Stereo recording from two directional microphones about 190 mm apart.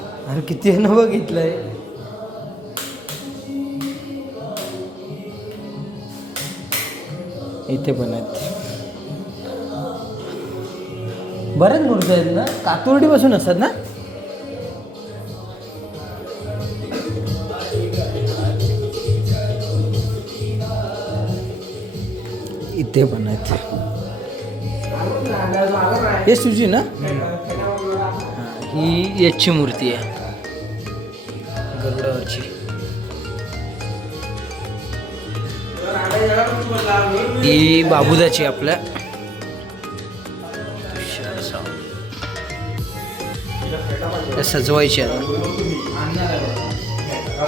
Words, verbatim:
अरे किती न बघितलंय. इथे पण आहेत बऱ्याच मूर्ती आहेत ना. कातुर्डी बसून असतात ना. इथे पण आहेत. हे सुजी ना. ही याची मूर्ती आहे गरुडावरची. ही बाबुदाची आपल्या. सजवायची आहे.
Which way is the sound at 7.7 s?
5° right (ahead or behind).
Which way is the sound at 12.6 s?
10° right (ahead or behind).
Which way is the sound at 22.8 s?
35° right (ahead or behind).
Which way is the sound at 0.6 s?
Centre (ahead or behind).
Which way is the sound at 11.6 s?
20° right (ahead or behind).